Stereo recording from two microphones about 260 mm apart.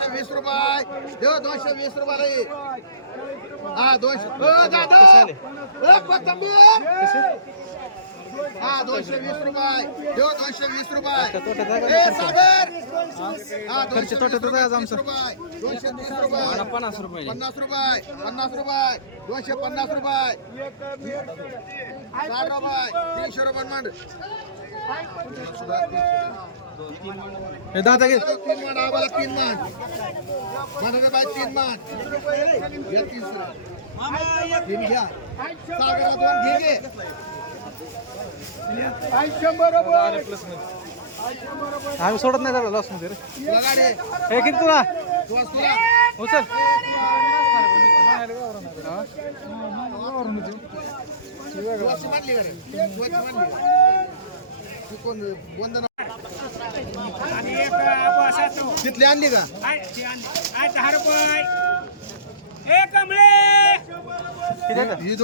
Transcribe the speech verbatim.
वीस रुपये देव दोनशे वीस रुपये हा दोनशे दादा कोथंबीर हा दोनशे वीस रुपये देव दोनशे वीस रुपये सागर हा दोनशे वीस रुपये दोनशे तीस रुपये पन्नास रुपये पन्नास रुपये पन्नास रुपये दोनशे पन्नास रुपये साठ रुपये तीनशे रुपये मंड दादा तीन मान आम्हाला तीन मान म्हणाले बाय तीन मान या तीन तीन घ्या सागरला दोन घे घे आम्ही सोडत नाही दादा लॉस मध्ये रे हे किती तुला हो सर कितली आणली का दहा रुपये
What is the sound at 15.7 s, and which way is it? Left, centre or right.
A man's voice, left.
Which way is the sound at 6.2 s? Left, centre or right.
Centre.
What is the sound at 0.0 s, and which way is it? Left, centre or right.
A man's voice, centre.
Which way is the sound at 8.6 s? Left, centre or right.
Centre.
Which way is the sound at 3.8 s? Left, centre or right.
Centre.